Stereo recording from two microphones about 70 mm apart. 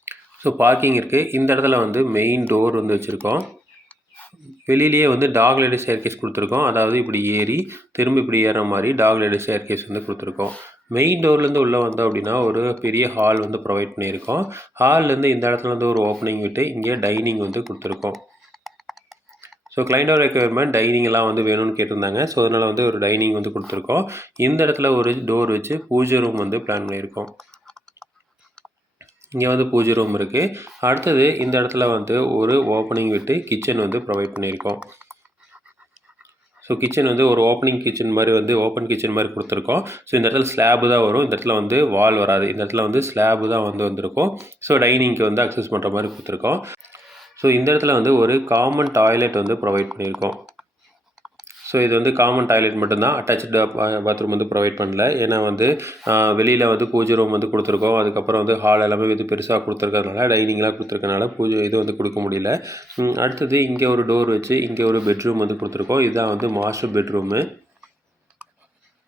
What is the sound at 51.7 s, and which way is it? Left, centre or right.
Speech, right.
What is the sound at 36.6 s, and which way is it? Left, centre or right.
Speech, right.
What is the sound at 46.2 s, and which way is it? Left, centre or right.
Speech, right.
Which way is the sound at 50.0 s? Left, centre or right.
Right.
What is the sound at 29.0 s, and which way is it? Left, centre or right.
Speech, right.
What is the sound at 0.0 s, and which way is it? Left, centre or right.
Speech, right.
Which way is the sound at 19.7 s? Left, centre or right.
Right.